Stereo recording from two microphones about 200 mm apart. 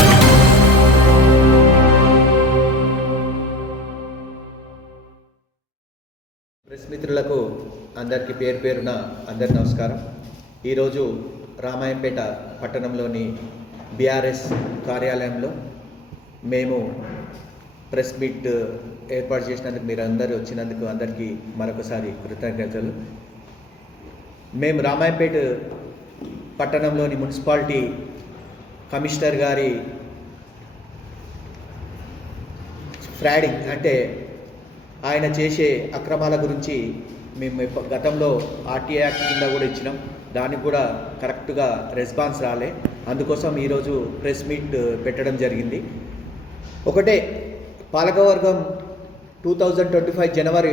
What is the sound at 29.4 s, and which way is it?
A man's voice, 55° left (ahead or behind).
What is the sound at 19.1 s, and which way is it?
A man's voice, centre (ahead or behind).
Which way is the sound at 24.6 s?
55° left (ahead or behind).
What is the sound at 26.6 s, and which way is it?
A man's voice, 55° left (ahead or behind).